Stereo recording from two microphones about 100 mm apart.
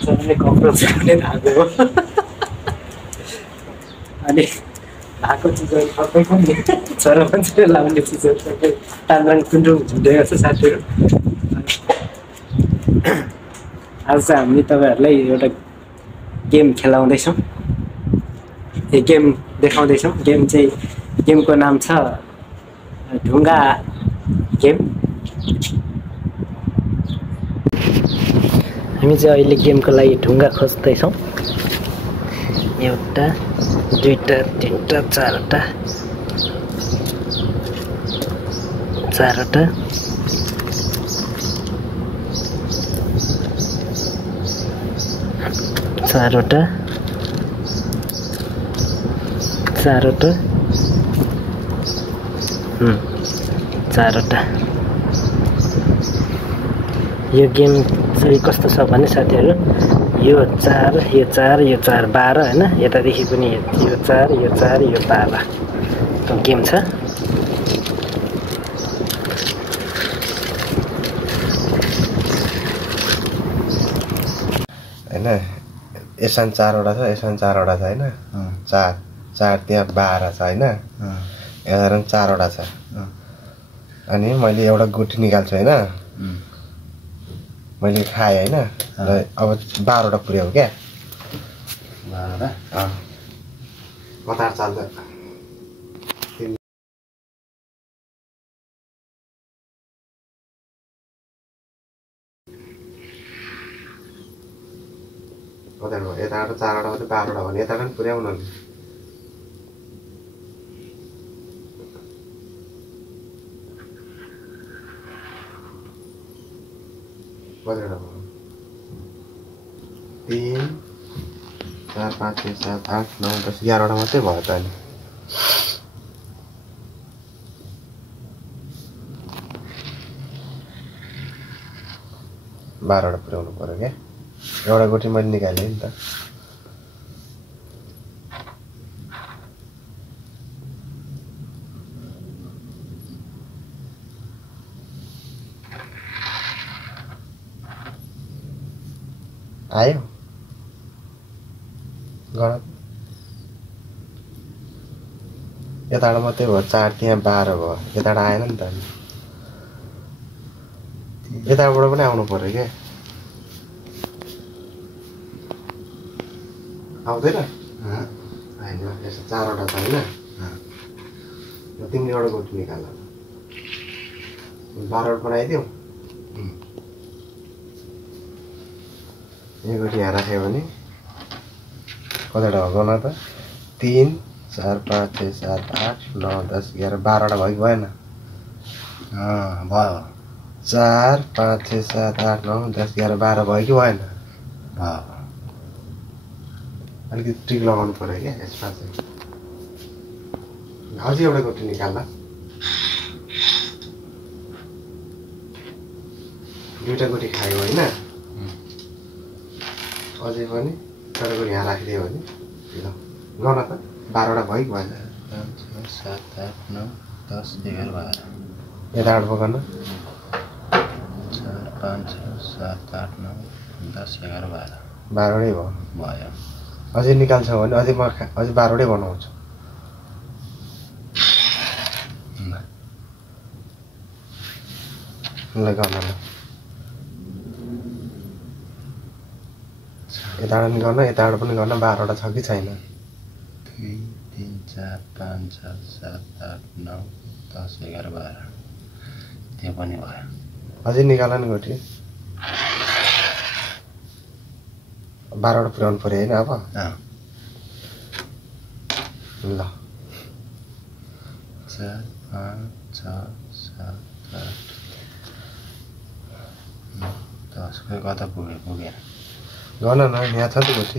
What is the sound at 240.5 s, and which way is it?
A man's voice, 35° right (ahead or behind).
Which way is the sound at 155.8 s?
55° right (ahead or behind).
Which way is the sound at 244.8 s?
25° left (ahead or behind).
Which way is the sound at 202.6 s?
5° left (ahead or behind).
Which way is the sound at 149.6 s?
60° right (ahead or behind).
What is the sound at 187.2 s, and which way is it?
Speech, 35° right (ahead or behind).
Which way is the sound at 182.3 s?
40° right (ahead or behind).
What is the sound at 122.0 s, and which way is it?
Speech, 5° right (ahead or behind).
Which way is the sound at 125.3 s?
45° right (ahead or behind).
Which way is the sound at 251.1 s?
35° right (ahead or behind).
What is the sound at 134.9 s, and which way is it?
Speech, 50° right (ahead or behind).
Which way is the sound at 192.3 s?
40° right (ahead or behind).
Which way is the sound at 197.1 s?
25° right (ahead or behind).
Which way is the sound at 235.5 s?
25° right (ahead or behind).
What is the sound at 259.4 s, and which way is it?
Speech, 35° right (ahead or behind).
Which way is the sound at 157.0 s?
65° right (ahead or behind).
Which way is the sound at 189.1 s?
15° left (ahead or behind).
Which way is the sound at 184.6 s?
55° right (ahead or behind).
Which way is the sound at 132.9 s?
45° right (ahead or behind).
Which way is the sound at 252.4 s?
5° right (ahead or behind).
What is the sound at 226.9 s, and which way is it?
A man's voice, 35° right (ahead or behind).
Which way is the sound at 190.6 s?
50° right (ahead or behind).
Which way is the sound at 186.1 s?
20° right (ahead or behind).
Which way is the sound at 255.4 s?
30° right (ahead or behind).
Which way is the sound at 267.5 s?
25° left (ahead or behind).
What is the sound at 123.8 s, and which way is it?
Speech, 30° right (ahead or behind).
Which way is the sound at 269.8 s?
40° right (ahead or behind).